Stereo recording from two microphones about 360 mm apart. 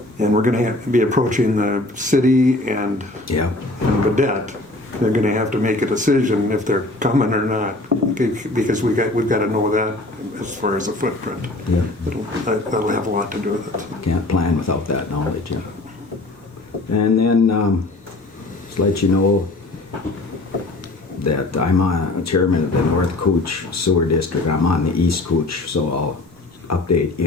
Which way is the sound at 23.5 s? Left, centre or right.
Left.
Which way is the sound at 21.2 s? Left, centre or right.
Left.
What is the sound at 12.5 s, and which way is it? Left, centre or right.
Speech, right.